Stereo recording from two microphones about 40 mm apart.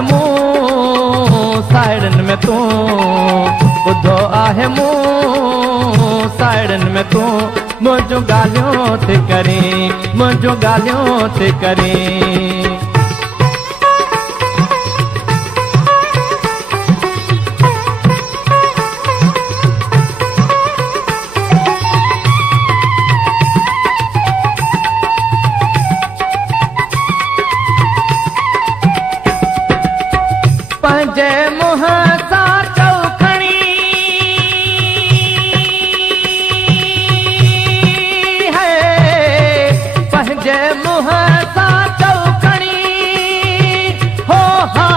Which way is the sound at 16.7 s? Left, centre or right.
Right.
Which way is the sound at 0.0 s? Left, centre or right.
Right.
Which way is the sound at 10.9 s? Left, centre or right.
Centre.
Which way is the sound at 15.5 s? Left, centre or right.
Right.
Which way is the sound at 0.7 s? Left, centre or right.
Right.